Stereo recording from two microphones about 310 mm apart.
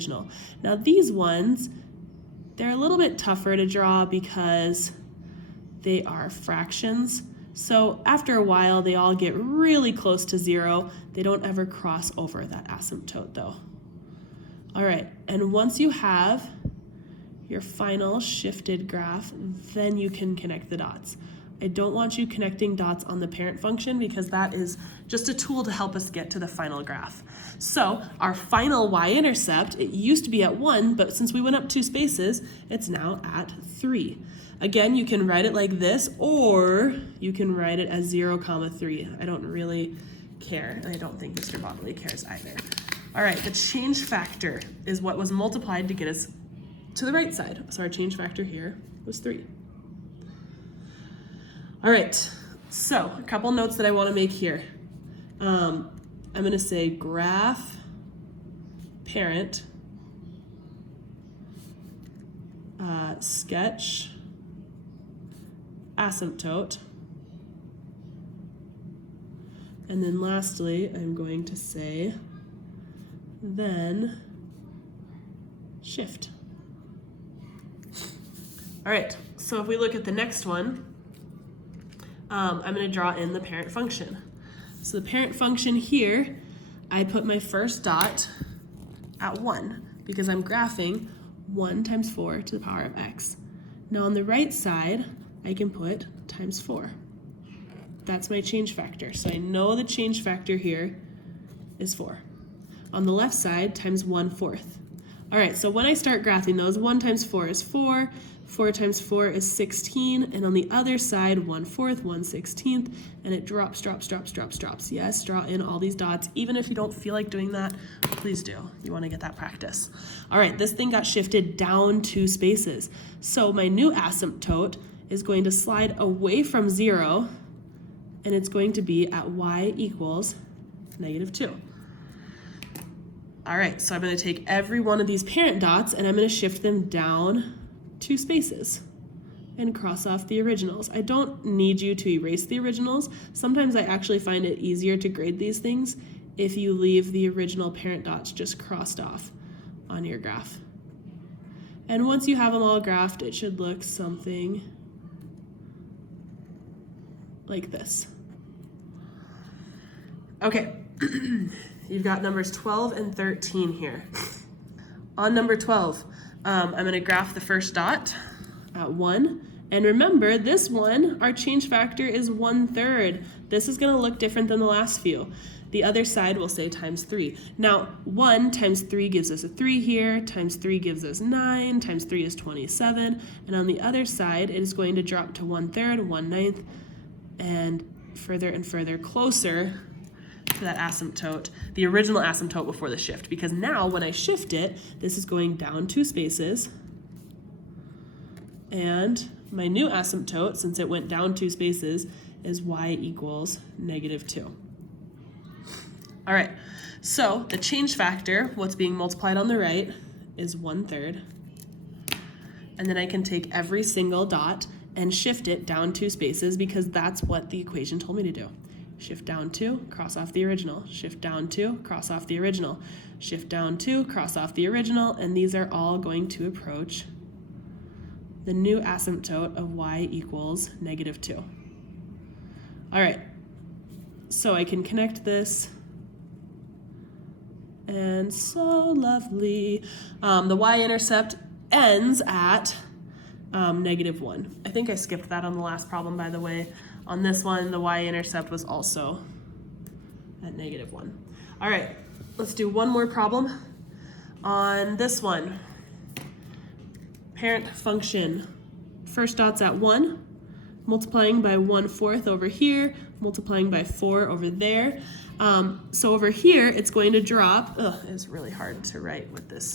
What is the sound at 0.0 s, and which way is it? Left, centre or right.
A woman's voice, right.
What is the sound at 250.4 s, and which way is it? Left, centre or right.
Speech, centre.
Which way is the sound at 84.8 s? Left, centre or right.
Centre.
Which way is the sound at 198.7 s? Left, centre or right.
Right.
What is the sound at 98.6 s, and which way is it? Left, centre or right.
Speech, right.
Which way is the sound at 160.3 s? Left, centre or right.
Centre.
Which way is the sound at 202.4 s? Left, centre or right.
Right.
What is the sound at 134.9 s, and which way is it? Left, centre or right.
A woman's voice, centre.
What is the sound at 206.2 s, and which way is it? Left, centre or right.
A woman's voice, centre.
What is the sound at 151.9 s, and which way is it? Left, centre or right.
A woman's voice, right.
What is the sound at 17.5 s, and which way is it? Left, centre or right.
A woman's voice, right.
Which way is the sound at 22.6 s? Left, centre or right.
Right.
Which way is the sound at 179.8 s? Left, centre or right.
Right.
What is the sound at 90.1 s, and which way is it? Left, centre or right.
A woman's voice, centre.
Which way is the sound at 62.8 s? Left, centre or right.
Right.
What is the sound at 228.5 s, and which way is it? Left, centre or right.
Music, right.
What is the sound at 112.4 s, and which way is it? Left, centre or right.
Speech, right.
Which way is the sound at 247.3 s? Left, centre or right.
Centre.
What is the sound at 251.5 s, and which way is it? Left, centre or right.
A man's voice, centre.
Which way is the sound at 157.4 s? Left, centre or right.
Right.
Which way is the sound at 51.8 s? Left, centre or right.
Centre.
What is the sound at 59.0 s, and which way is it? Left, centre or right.
A woman's voice, centre.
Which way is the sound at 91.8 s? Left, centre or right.
Right.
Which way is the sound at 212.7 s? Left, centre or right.
Centre.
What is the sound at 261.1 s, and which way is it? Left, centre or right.
Speech, right.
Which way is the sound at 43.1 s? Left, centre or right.
Centre.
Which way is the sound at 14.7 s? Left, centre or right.
Right.